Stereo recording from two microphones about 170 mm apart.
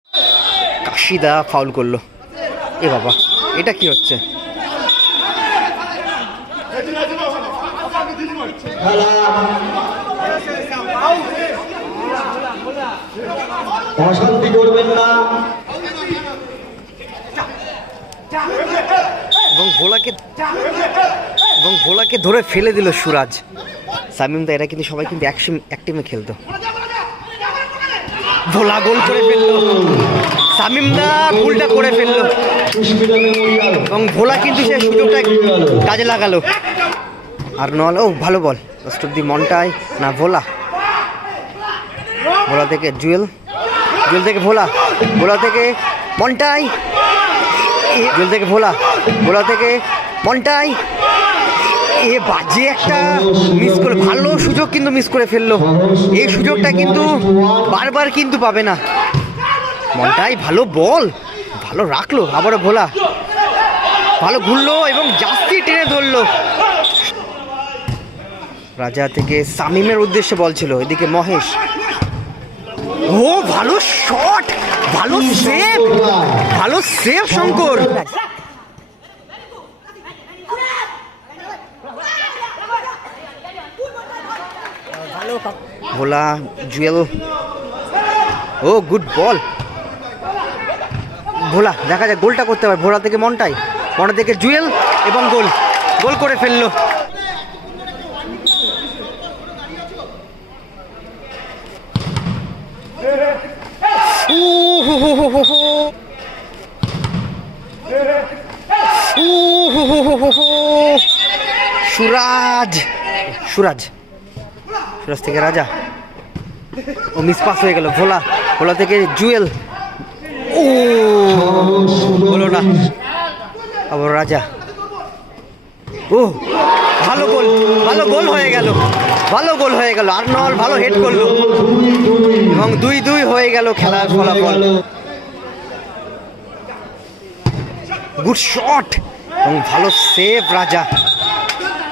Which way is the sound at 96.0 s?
5° right (ahead or behind).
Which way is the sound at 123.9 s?
10° right (ahead or behind).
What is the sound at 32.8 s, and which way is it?
Speech, 65° right (ahead or behind).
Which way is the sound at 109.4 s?
5° right (ahead or behind).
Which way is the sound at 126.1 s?
15° right (ahead or behind).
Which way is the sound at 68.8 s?
10° right (ahead or behind).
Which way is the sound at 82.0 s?
50° right (ahead or behind).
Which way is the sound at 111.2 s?
60° right (ahead or behind).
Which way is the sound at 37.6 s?
10° right (ahead or behind).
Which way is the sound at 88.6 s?
5° right (ahead or behind).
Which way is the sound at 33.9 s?
5° right (ahead or behind).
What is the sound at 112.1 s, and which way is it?
Speech, 5° right (ahead or behind).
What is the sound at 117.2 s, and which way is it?
Speech, 10° right (ahead or behind).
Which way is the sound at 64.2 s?
5° right (ahead or behind).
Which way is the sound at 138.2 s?
10° right (ahead or behind).